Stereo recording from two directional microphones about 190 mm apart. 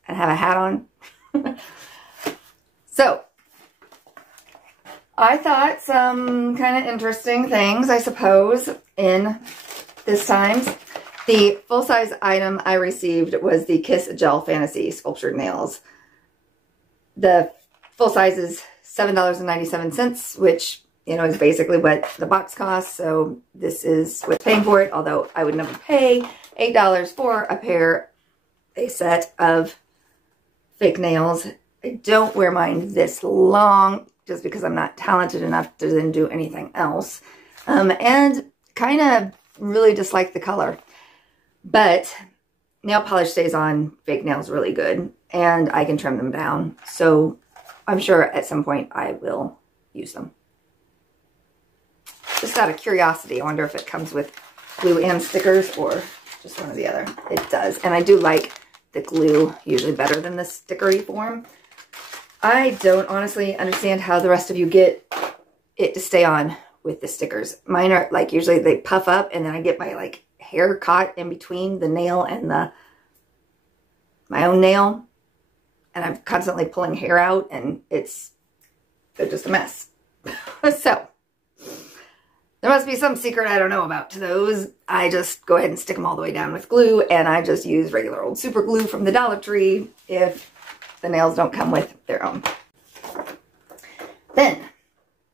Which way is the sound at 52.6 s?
Centre (ahead or behind).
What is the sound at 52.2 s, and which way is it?
Zipper, 15° right (ahead or behind).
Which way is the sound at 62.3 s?
5° right (ahead or behind).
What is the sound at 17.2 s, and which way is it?
A woman's voice, centre (ahead or behind).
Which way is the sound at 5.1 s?
10° right (ahead or behind).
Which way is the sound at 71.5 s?
Centre (ahead or behind).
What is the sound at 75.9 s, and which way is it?
Speech, centre (ahead or behind).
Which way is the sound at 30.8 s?
Centre (ahead or behind).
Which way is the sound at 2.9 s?
Centre (ahead or behind).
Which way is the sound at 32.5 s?
10° left (ahead or behind).